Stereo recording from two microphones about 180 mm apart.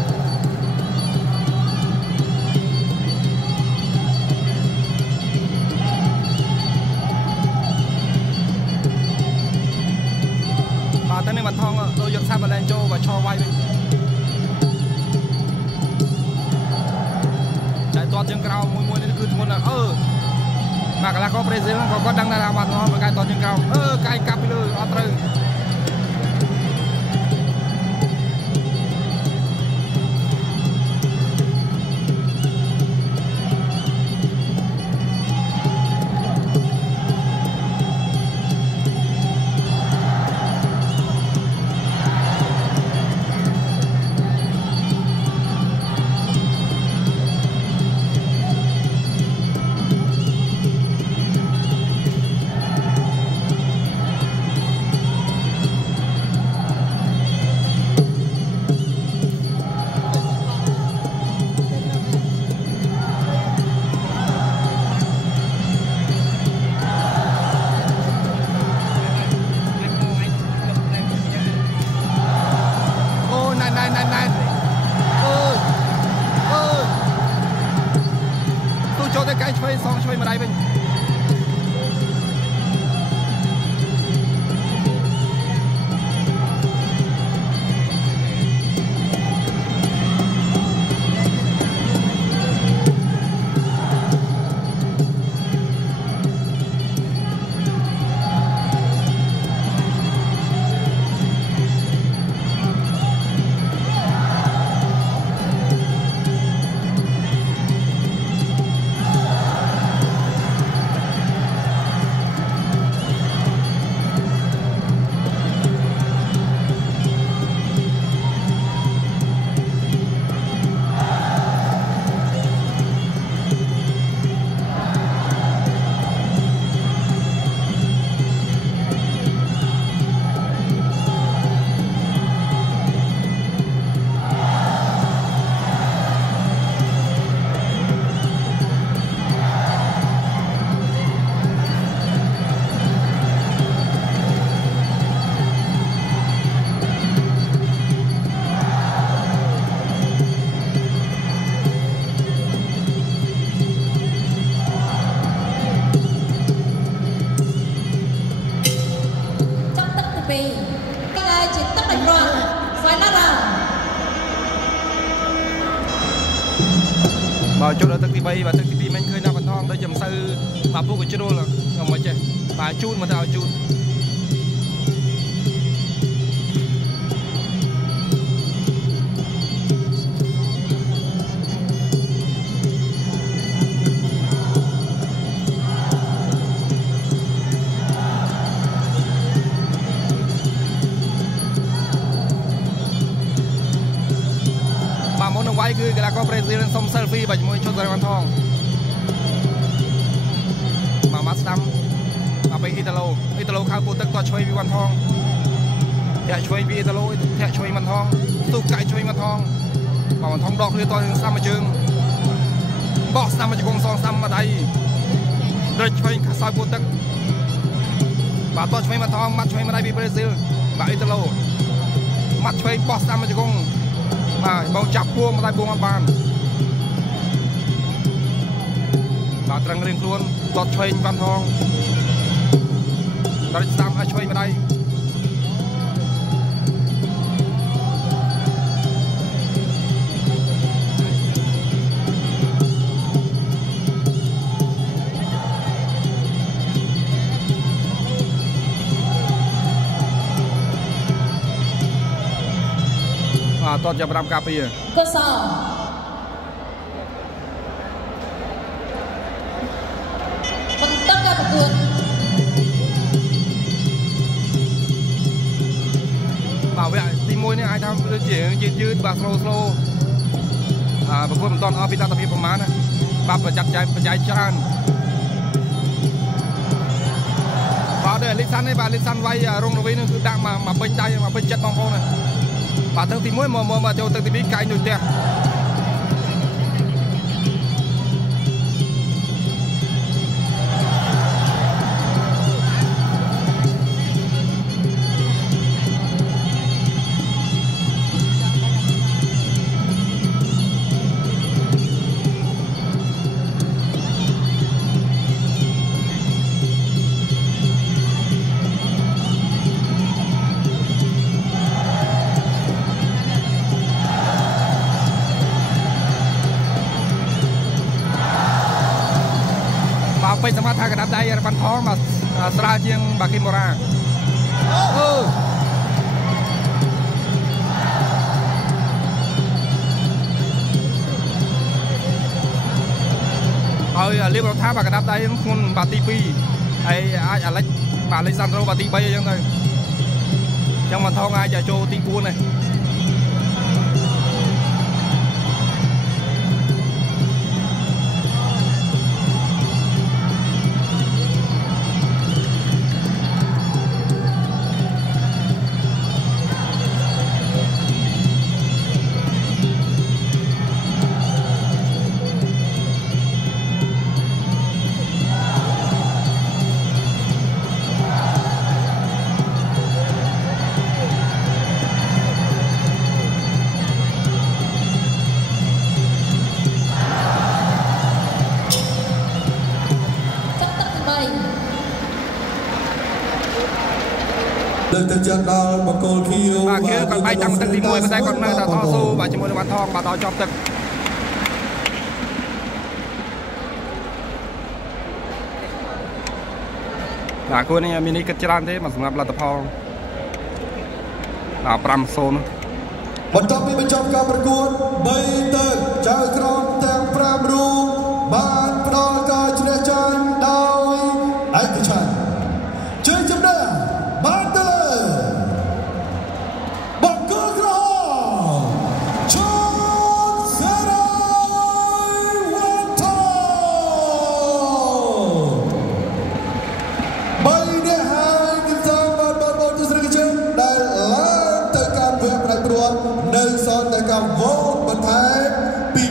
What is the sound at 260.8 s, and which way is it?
Music, 45° left (ahead or behind).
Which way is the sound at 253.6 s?
5° left (ahead or behind).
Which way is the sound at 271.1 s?
10° left (ahead or behind).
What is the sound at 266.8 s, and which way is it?
Music, 5° left (ahead or behind).